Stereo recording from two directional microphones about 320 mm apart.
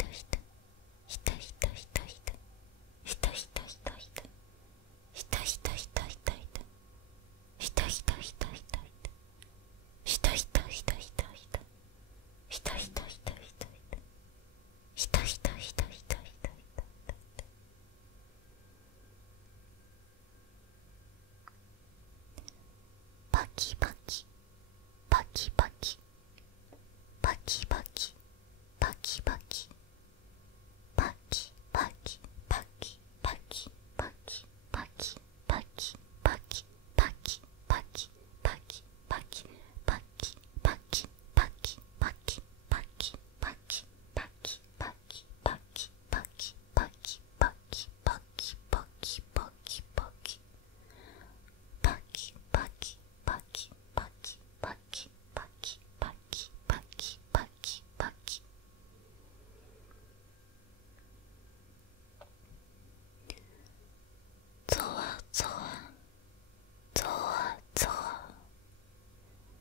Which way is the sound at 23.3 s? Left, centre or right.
Right.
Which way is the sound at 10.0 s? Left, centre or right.
Right.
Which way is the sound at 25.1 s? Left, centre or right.
Right.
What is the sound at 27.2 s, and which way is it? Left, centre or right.
Whispering, left.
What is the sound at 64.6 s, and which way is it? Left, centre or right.
Whispering, left.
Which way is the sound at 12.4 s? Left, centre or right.
Centre.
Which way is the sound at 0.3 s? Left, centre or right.
Left.